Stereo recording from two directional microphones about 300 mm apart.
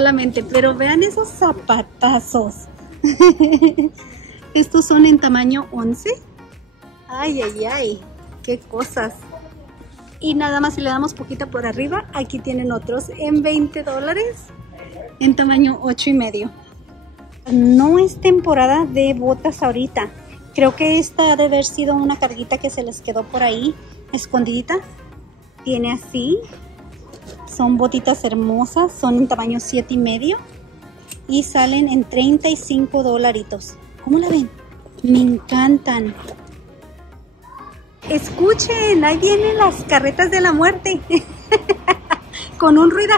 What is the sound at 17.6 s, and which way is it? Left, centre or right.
A woman's voice, centre.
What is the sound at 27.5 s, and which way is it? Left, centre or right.
A woman's voice, centre.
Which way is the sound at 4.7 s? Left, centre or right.
Right.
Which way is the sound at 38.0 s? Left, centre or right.
Centre.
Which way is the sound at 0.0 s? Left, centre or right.
Centre.